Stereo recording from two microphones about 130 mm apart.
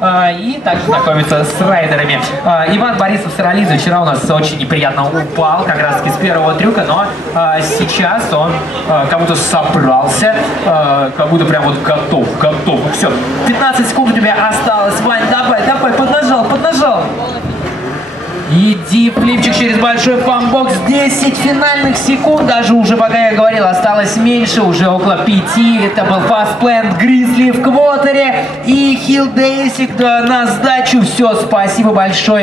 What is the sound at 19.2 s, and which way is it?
A man's voice, centre (ahead or behind).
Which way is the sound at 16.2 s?
20° left (ahead or behind).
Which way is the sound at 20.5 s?
20° right (ahead or behind).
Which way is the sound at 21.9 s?
Centre (ahead or behind).